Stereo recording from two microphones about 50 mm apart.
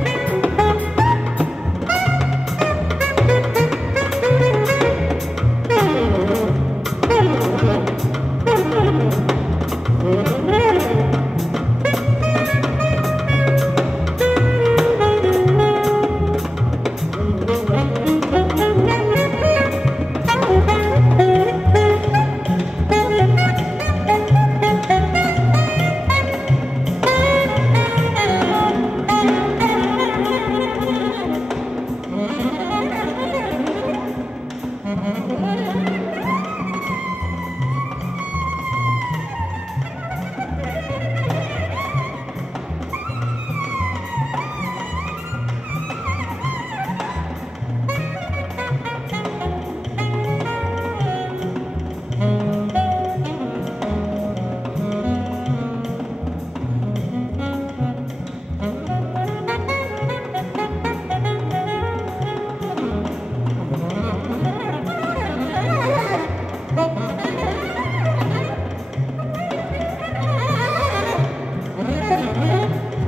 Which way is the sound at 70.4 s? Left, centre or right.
Right.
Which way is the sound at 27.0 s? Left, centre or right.
Right.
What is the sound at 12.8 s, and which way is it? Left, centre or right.
Music, right.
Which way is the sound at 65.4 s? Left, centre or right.
Right.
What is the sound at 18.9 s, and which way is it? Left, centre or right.
Music, right.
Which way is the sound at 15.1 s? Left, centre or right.
Centre.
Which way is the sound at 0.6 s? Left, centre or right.
Centre.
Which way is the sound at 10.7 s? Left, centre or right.
Centre.